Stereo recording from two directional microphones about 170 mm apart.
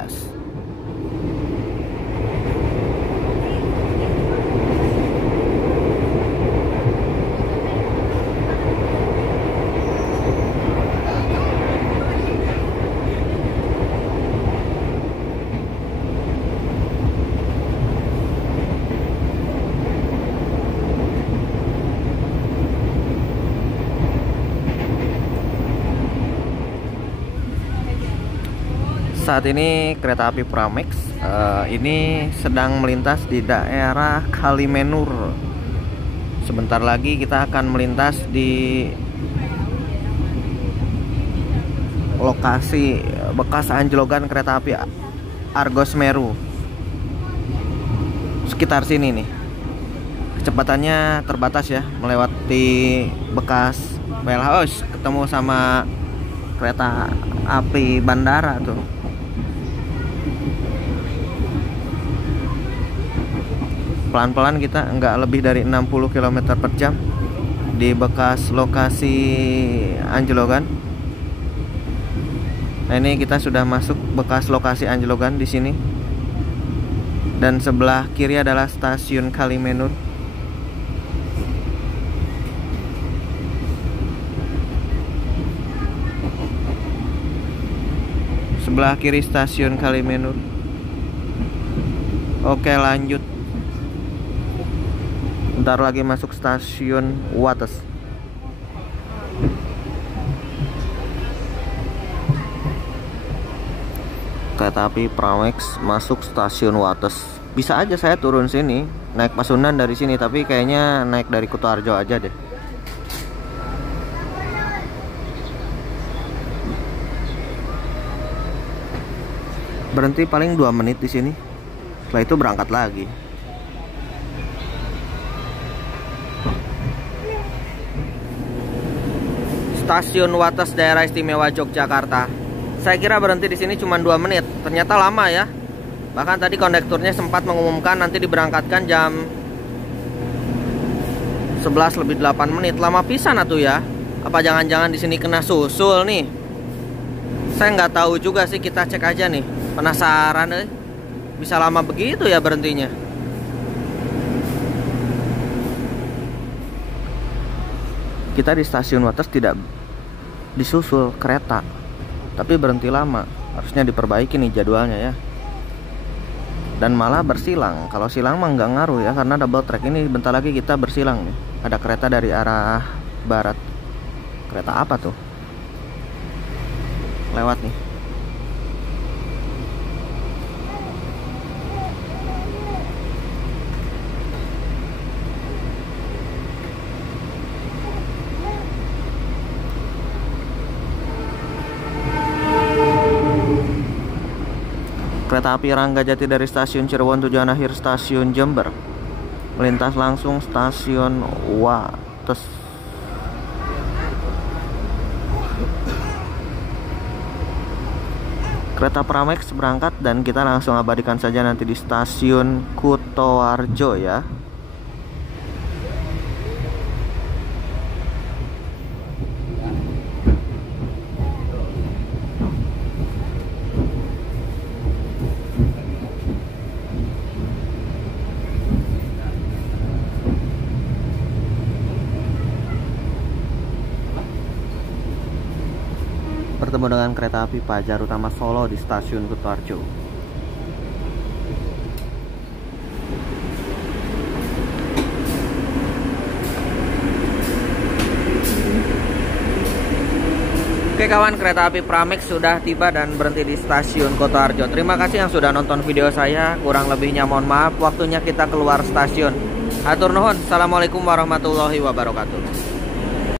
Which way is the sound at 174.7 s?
20° left (ahead or behind).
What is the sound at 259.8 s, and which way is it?
Speech, centre (ahead or behind).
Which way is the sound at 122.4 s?
20° left (ahead or behind).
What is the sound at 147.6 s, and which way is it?
Speech, centre (ahead or behind).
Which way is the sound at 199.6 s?
15° left (ahead or behind).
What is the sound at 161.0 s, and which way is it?
Speech, 15° left (ahead or behind).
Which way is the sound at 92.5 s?
5° left (ahead or behind).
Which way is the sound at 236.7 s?
20° right (ahead or behind).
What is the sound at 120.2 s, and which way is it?
Speech, 60° left (ahead or behind).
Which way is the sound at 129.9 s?
10° right (ahead or behind).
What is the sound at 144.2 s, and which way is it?
Speech, 5° right (ahead or behind).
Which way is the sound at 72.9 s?
Centre (ahead or behind).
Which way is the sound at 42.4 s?
10° right (ahead or behind).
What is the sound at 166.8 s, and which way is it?
Speech, 15° left (ahead or behind).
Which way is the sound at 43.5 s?
15° left (ahead or behind).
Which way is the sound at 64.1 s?
Centre (ahead or behind).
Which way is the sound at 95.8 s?
15° left (ahead or behind).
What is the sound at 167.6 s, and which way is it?
Speech, 15° left (ahead or behind).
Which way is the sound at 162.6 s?
20° left (ahead or behind).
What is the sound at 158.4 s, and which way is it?
Speech, 25° left (ahead or behind).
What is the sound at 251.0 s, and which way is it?
Speech, centre (ahead or behind).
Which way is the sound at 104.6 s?
25° left (ahead or behind).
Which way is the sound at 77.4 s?
Centre (ahead or behind).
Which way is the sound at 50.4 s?
5° left (ahead or behind).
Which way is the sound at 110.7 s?
20° left (ahead or behind).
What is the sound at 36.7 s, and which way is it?
Speech, 5° left (ahead or behind).